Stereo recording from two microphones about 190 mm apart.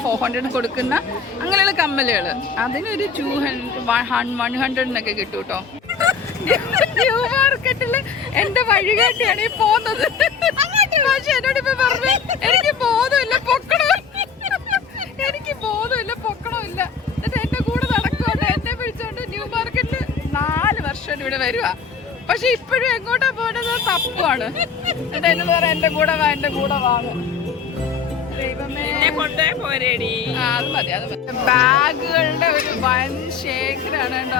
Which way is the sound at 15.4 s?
5° left (ahead or behind).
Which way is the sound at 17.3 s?
10° left (ahead or behind).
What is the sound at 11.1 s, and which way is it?
Speech, centre (ahead or behind).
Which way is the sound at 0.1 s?
15° right (ahead or behind).